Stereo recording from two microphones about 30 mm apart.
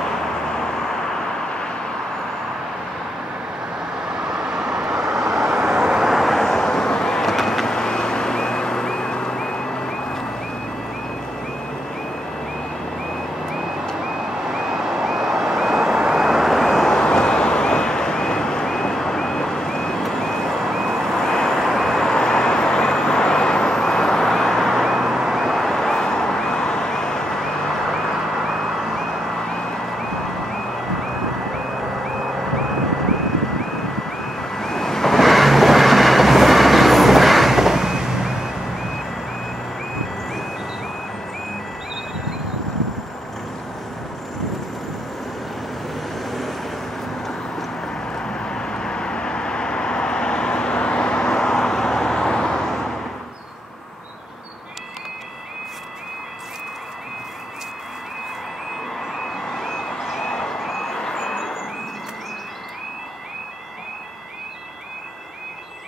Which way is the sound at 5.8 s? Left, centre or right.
Right.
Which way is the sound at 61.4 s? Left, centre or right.
Centre.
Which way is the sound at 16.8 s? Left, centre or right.
Centre.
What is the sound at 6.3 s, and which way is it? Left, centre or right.
Vehicle, centre.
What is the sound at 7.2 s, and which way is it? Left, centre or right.
Vehicle, centre.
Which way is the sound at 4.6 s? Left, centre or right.
Centre.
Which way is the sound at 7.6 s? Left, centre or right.
Left.